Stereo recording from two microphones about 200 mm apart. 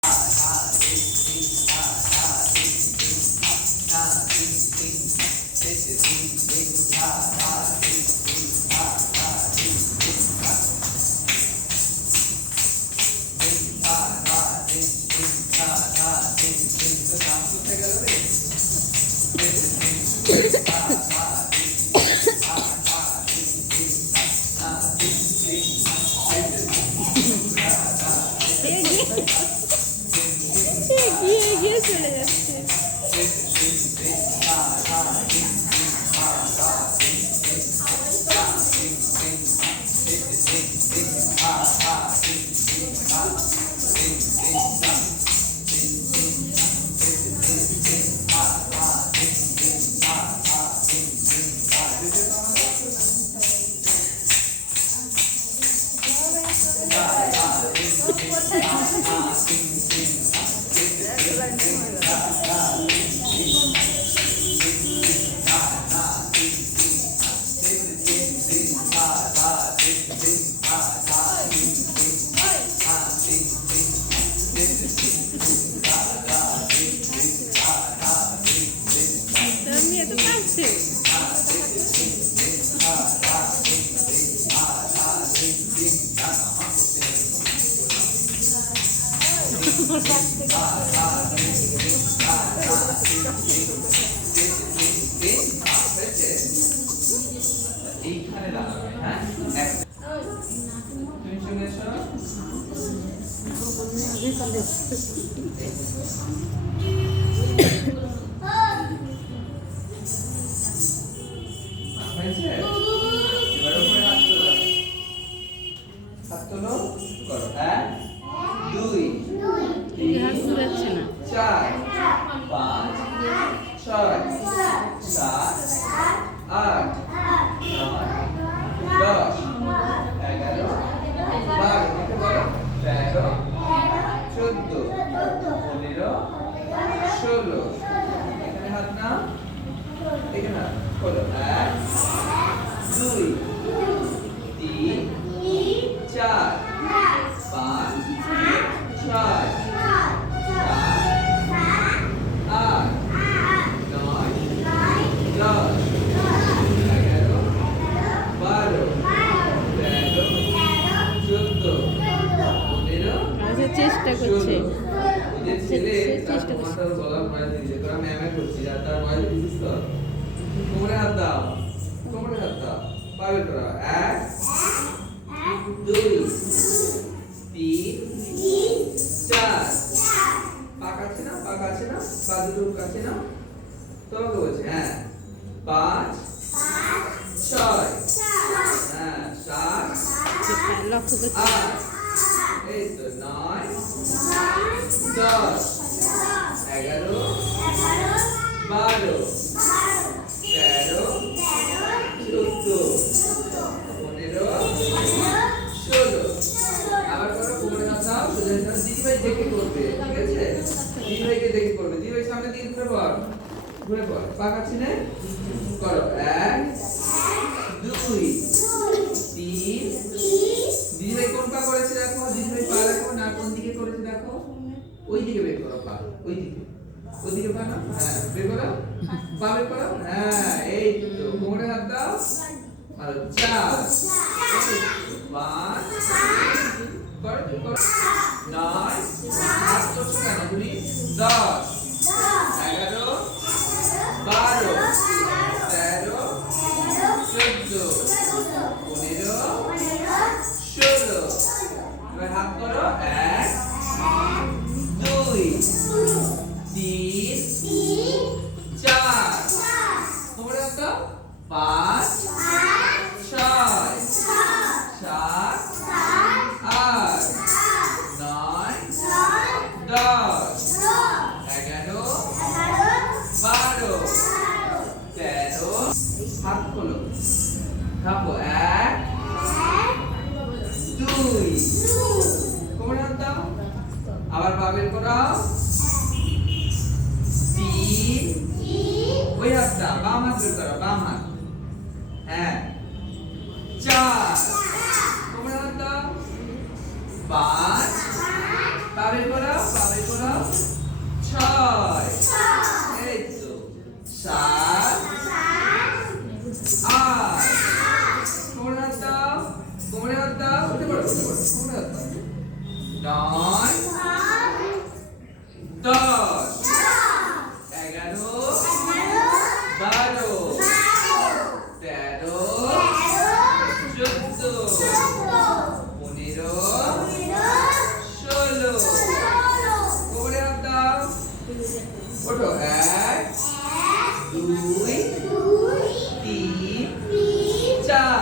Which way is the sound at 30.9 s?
25° left (ahead or behind).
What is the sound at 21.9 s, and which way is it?
Cough, 25° left (ahead or behind).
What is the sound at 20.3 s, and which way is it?
Music, 25° left (ahead or behind).